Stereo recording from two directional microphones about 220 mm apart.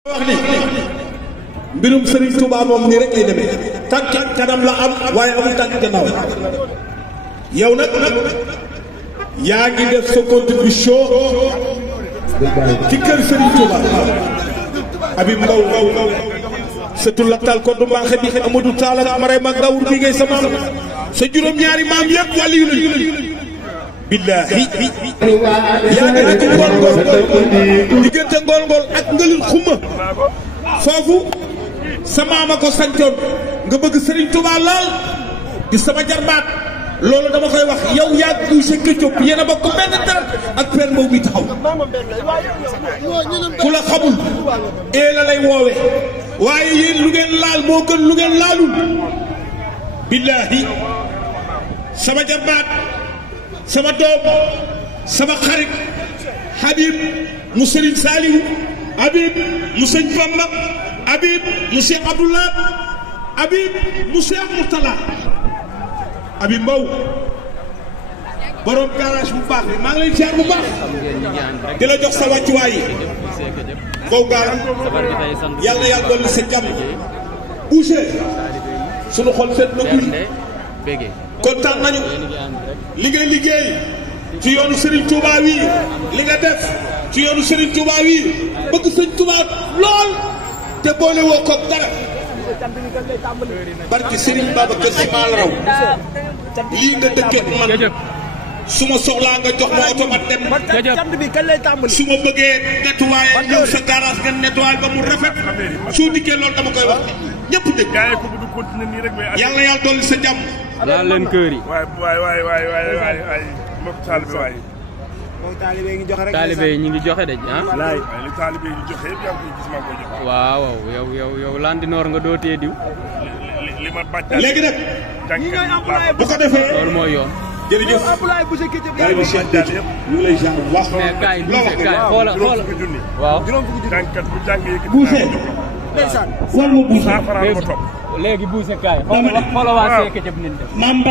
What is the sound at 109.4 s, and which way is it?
A man's voice, 40° right (ahead or behind).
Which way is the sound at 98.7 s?
30° right (ahead or behind).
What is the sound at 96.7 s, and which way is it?
A man's voice, 20° right (ahead or behind).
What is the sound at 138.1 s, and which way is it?
Speech, 30° right (ahead or behind).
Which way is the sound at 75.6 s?
25° right (ahead or behind).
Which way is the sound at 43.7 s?
15° right (ahead or behind).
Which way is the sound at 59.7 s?
45° right (ahead or behind).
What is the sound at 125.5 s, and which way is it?
Speech, 55° left (ahead or behind).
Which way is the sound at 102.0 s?
35° right (ahead or behind).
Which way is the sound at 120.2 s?
55° right (ahead or behind).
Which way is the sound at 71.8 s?
30° right (ahead or behind).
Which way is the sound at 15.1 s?
10° right (ahead or behind).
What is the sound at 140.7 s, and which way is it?
Speech, 40° right (ahead or behind).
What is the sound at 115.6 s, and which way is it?
Speech, 45° left (ahead or behind).